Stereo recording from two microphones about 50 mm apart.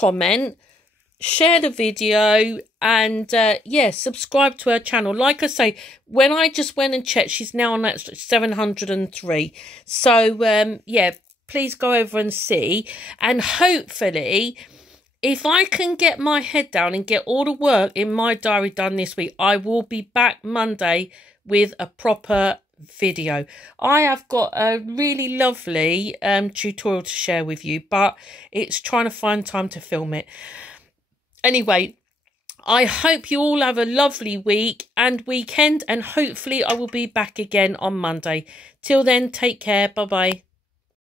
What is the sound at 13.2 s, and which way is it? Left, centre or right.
Speech, centre.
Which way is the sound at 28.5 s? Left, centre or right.
Right.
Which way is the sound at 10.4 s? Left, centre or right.
Centre.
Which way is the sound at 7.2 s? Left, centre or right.
Right.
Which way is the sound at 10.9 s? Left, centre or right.
Right.